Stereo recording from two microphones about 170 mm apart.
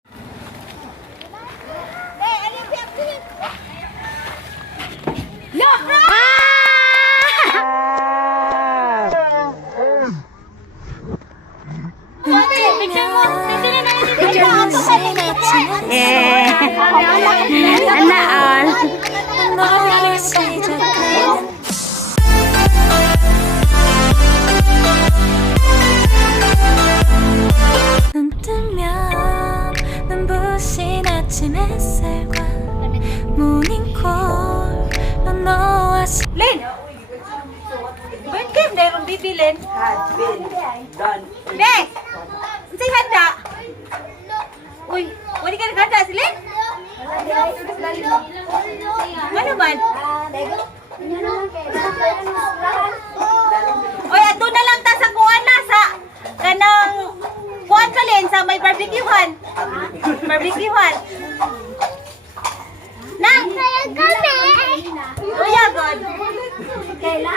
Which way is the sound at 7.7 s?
10° right (ahead or behind).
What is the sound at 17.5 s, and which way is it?
Music, 10° right (ahead or behind).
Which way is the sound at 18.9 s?
Centre (ahead or behind).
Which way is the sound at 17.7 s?
10° right (ahead or behind).